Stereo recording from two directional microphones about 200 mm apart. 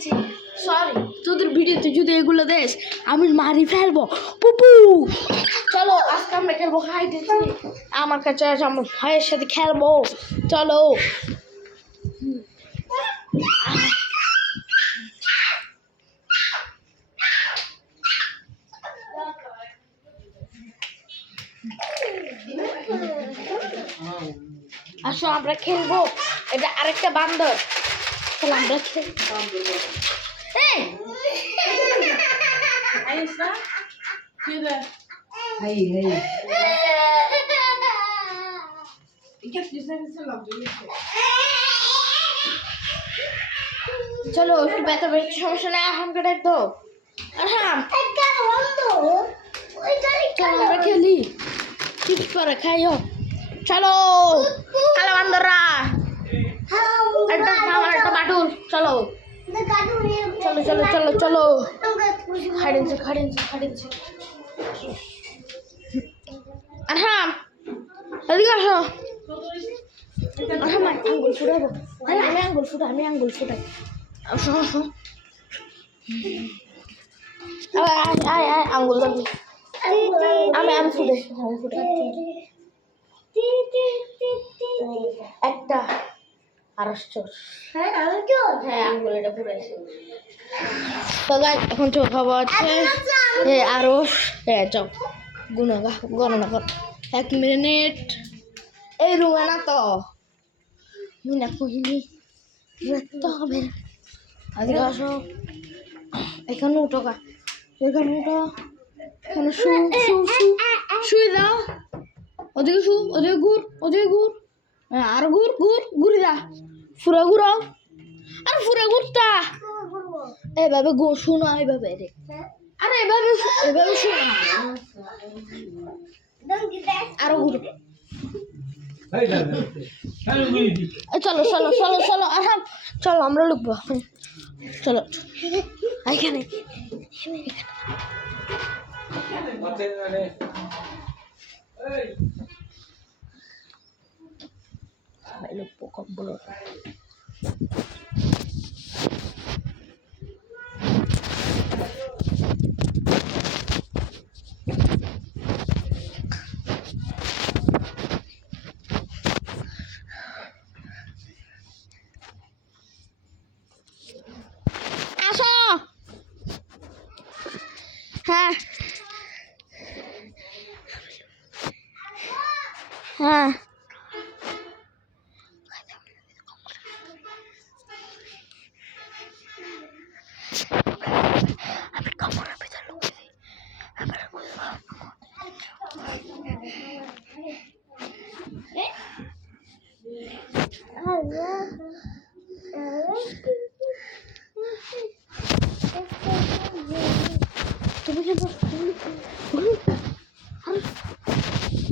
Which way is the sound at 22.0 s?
20° right (ahead or behind).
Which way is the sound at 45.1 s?
10° left (ahead or behind).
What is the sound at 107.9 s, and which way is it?
A woman's voice, 40° left (ahead or behind).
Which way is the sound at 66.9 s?
5° right (ahead or behind).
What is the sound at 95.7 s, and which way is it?
A woman's voice, 40° left (ahead or behind).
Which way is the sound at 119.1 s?
10° left (ahead or behind).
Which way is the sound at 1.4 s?
25° left (ahead or behind).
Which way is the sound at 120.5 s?
20° left (ahead or behind).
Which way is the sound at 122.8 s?
35° left (ahead or behind).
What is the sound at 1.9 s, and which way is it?
Speech, 25° left (ahead or behind).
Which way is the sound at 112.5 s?
50° left (ahead or behind).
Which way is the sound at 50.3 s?
45° left (ahead or behind).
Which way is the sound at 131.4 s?
20° left (ahead or behind).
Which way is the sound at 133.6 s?
15° left (ahead or behind).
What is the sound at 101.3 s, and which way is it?
A woman's voice, 35° left (ahead or behind).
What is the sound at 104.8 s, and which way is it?
Speech, 20° left (ahead or behind).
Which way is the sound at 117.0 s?
5° left (ahead or behind).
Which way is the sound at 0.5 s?
15° left (ahead or behind).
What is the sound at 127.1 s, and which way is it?
A woman's voice, 50° left (ahead or behind).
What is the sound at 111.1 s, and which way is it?
Speech, 50° left (ahead or behind).